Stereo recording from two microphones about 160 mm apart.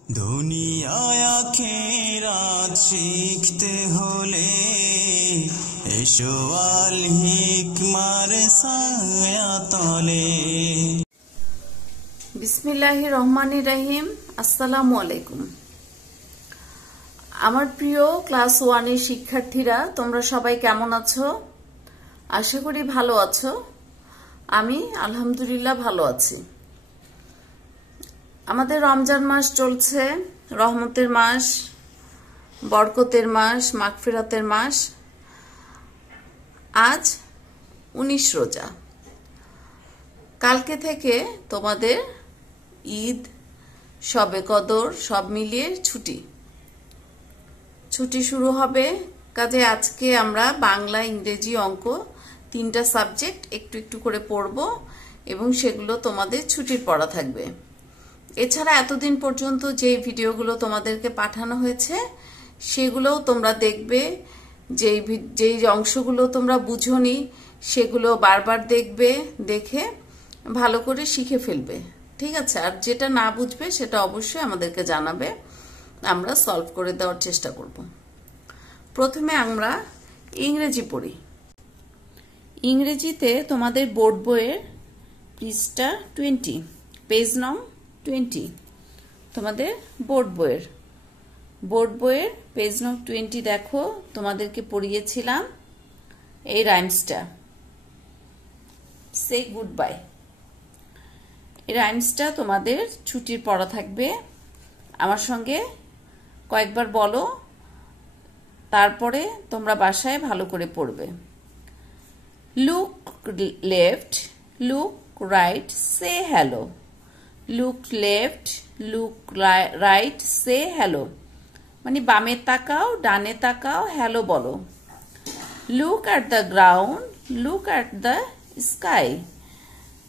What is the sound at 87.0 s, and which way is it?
A woman's voice, 5° right (ahead or behind).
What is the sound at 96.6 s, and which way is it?
A woman's voice, 20° right (ahead or behind).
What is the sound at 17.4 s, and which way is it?
A woman's voice, 20° right (ahead or behind).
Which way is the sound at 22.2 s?
20° right (ahead or behind).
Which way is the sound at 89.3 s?
10° right (ahead or behind).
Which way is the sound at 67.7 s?
5° left (ahead or behind).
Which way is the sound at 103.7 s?
25° right (ahead or behind).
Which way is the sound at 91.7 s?
10° right (ahead or behind).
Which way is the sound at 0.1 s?
55° right (ahead or behind).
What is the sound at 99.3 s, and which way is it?
A woman's voice, 10° left (ahead or behind).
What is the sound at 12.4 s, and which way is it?
A woman's voice, 20° right (ahead or behind).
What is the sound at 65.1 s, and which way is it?
A woman's voice, 5° left (ahead or behind).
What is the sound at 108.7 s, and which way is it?
A woman's voice, 5° right (ahead or behind).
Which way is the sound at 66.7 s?
25° left (ahead or behind).